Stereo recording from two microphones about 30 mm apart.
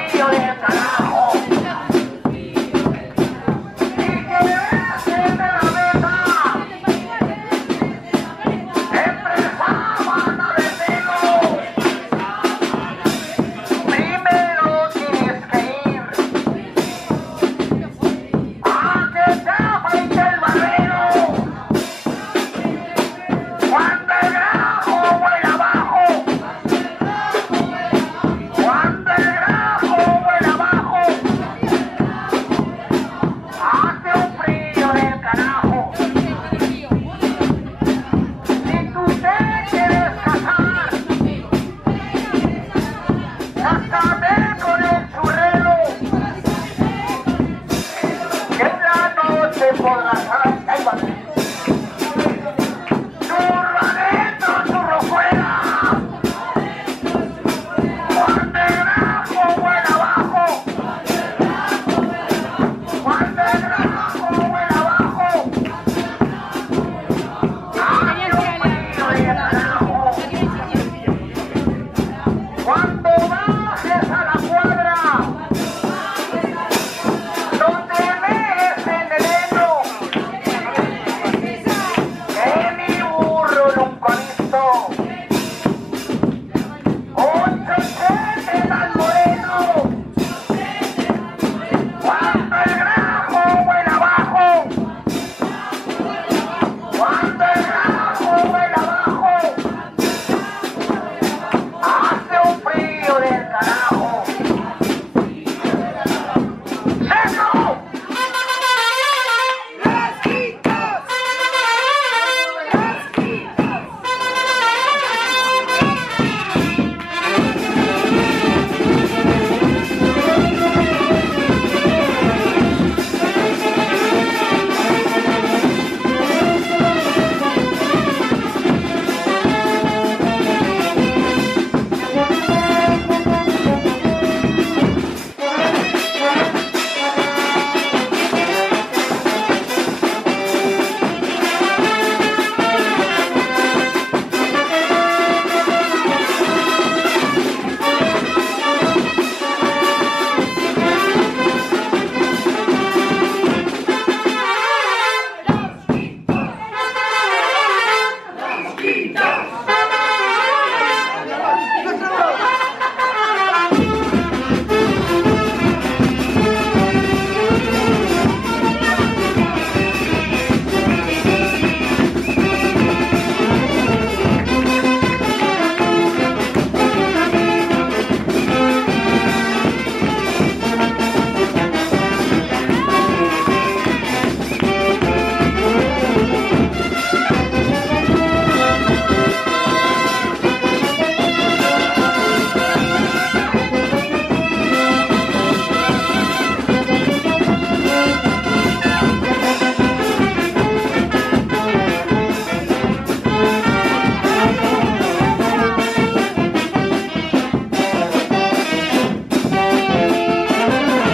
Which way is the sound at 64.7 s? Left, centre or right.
Centre.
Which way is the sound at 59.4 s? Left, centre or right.
Centre.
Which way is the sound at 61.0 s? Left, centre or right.
Centre.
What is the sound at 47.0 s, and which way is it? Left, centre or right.
Music, centre.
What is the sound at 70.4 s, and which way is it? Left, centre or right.
Music, centre.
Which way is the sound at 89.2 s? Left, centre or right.
Centre.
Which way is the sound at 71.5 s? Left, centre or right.
Centre.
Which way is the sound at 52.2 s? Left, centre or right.
Centre.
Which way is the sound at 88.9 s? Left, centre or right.
Centre.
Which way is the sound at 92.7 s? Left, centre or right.
Right.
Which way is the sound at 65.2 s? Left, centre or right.
Centre.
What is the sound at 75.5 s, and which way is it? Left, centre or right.
Music, centre.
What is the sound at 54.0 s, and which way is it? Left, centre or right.
Music, right.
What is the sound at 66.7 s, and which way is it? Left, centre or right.
Music, centre.